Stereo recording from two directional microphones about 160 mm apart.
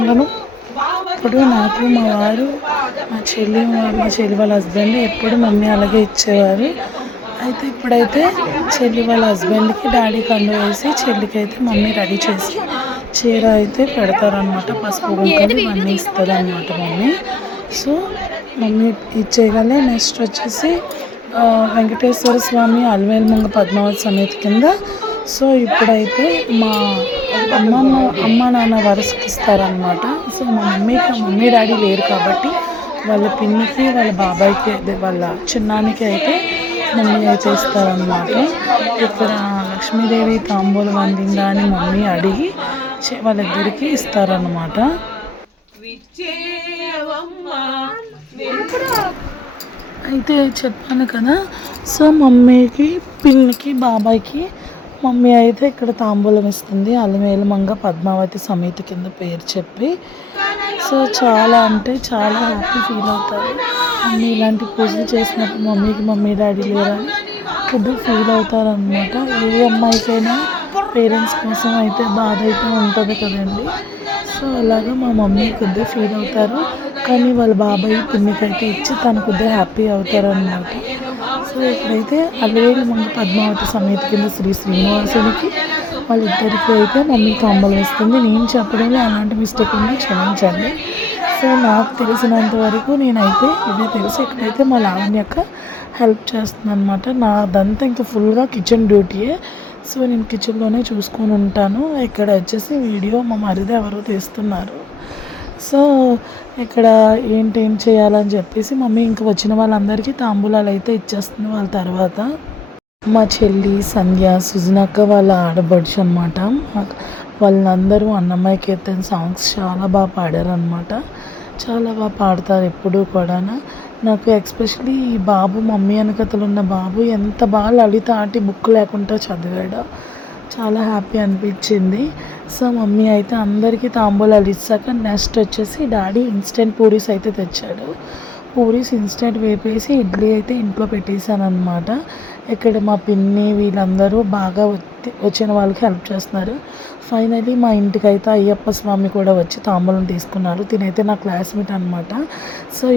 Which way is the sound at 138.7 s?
10° left (ahead or behind).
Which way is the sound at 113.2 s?
15° left (ahead or behind).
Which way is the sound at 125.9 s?
10° left (ahead or behind).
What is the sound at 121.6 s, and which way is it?
Speech, 10° left (ahead or behind).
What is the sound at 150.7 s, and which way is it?
A woman's voice, 10° left (ahead or behind).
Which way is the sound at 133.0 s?
20° left (ahead or behind).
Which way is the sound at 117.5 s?
10° left (ahead or behind).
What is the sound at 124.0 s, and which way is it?
Speech, 10° left (ahead or behind).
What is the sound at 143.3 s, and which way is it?
Speech, 20° right (ahead or behind).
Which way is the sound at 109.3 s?
15° left (ahead or behind).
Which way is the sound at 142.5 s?
15° left (ahead or behind).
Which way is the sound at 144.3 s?
10° left (ahead or behind).